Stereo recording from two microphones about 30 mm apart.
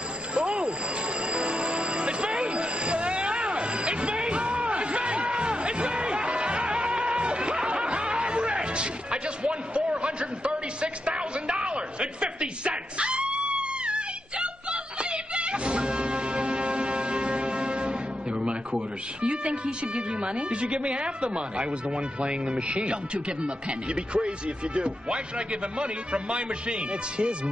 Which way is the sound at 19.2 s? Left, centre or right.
Right.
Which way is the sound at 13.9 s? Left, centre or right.
Right.